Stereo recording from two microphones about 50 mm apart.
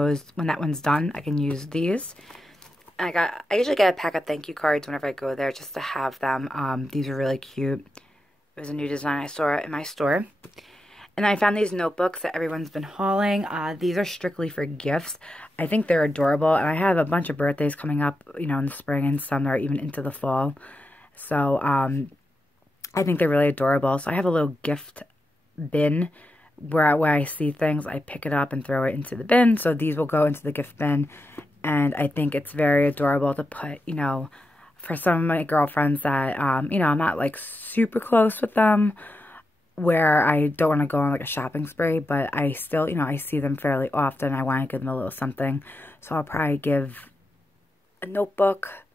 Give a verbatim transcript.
When that one's done, I can use these. I got. I usually get a pack of thank you cards whenever I go there just to have them. Um, these are really cute. It was a new design I saw in my store. And I found these notebooks that everyone's been hauling. Uh, these are strictly for gifts. I think they're adorable. And I have a bunch of birthdays coming up, you know, in the spring and summer, even into the fall. So um, I think they're really adorable. So I have a little gift bin where, where I see things. I pick it up and throw it into the bin. So these will go into the gift bin. And I think it's very adorable to put, you know, for some of my girlfriends that, um, you know, I'm not like super close with them, where I don't want to go on like a shopping spree, but I still, you know, I see them fairly often. I want to give them a little something. So I'll probably give a notebook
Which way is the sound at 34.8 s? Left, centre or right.
Left.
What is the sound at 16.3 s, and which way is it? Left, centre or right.
Speech, left.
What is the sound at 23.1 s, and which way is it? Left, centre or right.
Speech, left.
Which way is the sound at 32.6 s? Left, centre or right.
Left.